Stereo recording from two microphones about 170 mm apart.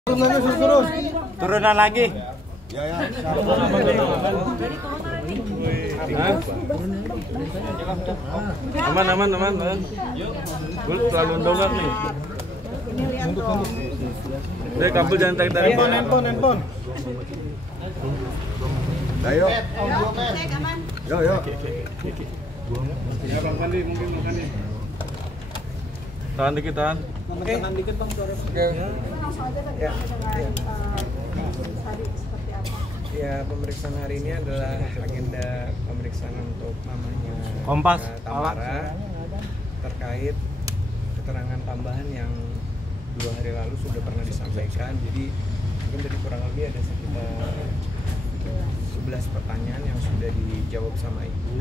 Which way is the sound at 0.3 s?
20° left (ahead or behind).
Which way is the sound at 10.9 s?
15° right (ahead or behind).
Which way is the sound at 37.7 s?
10° right (ahead or behind).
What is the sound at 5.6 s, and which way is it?
Speech, 65° right (ahead or behind).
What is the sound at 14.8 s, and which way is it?
A man's voice, 15° right (ahead or behind).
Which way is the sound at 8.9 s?
15° right (ahead or behind).